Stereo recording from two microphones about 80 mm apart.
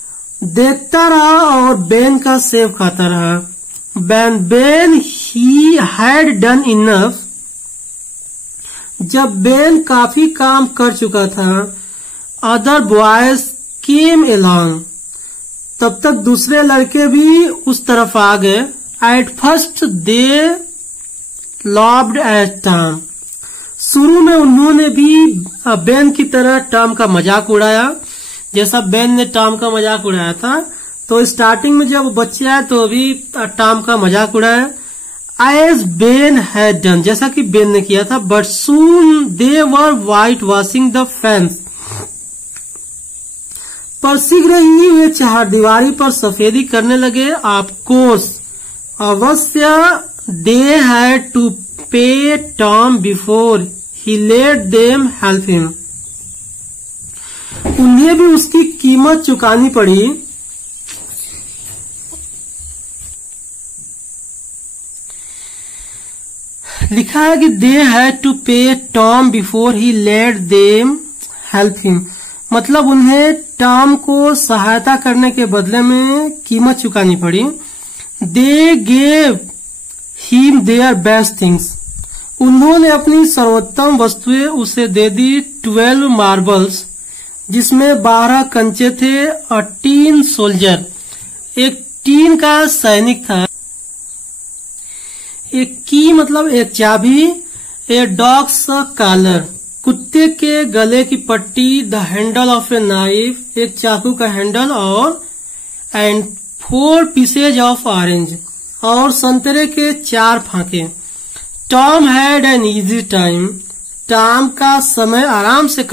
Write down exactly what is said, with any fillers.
देखता रहा और बेन का सेव खाता रहा। When Ben he had done enough, जब बेन काफी काम कर चुका था, other boys came along, तब तक दूसरे लड़के भी उस तरफ आ गए। At first they laughed at Tom, शुरू में उन्होंने भी बेन की तरह टॉम का मजाक उड़ाया, जैसा बेन ने टॉम का मजाक उड़ाया था। तो स्टार्टिंग में जब बच्चे आए तो अभी टॉम का मजाक उड़ाया। As Ben had done, जैसा कि बेन ने किया था। But soon they were whitewashing the fence, पर शीघ्र ही वे चारदीवारी पर सफेदी करने लगे। Of course, अवश्य they had to pay Tom before he let them help him, उन्हें भी उसकी कीमत चुकानी पड़ी। लिखा है कि they had to pay Tom before he let them help him, मतलब उन्हें टॉम को सहायता करने के बदले में कीमत चुकानी पड़ी। They gave him their best things, उन्होंने अपनी सर्वोत्तम वस्तुएं उसे दे दी। ट्वेल्व मार्बल्स, जिसमें बारह कंचे थे। अ टीन सोल्जर, एक टीन का सैनिक था। एक की मतलब एक चाबी। ए डॉग्स कॉलर, कुत्ते के गले की पट्टी। The handle of a knife, एक चाकू का हैंडल। और and four pieces of orange, और संतरे के चार फांके। Tom had an easy time, Tom का समय आराम से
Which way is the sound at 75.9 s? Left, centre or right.
Left.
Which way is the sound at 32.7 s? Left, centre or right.
Centre.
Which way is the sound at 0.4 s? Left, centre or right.
Left.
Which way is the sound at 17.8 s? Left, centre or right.
Centre.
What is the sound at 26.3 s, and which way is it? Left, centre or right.
Speech, centre.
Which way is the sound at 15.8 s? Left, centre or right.
Left.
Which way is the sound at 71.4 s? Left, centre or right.
Left.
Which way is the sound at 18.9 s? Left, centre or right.
Left.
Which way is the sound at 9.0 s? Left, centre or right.
Left.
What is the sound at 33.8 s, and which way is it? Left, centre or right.
Speech, centre.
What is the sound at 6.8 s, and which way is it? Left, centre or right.
Speech, left.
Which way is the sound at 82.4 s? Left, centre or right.
Left.